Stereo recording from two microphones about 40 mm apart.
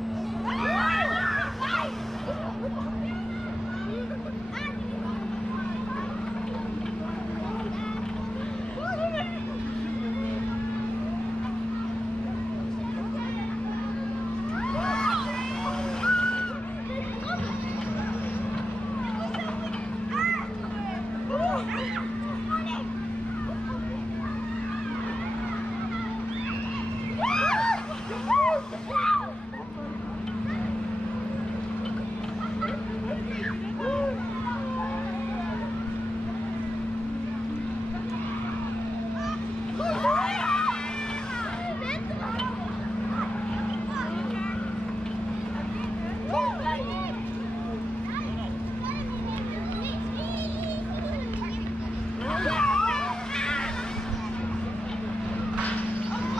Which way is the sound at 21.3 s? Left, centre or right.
Left.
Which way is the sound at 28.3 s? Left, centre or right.
Centre.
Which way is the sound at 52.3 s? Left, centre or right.
Centre.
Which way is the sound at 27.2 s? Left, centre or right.
Centre.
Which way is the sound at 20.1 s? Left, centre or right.
Centre.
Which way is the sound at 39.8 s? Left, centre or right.
Centre.